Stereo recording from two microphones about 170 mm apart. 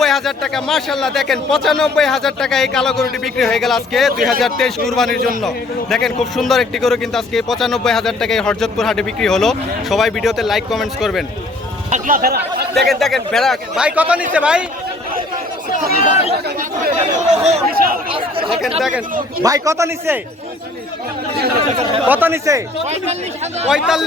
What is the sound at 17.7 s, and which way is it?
Speech, 60° right (ahead or behind).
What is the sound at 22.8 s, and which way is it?
Speech, 40° right (ahead or behind).